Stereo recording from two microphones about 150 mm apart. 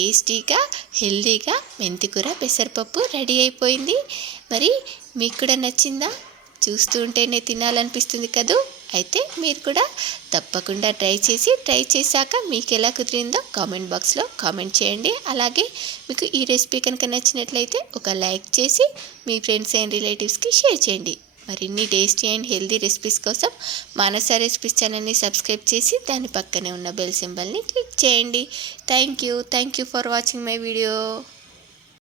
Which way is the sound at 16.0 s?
30° right (ahead or behind).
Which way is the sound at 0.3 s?
35° right (ahead or behind).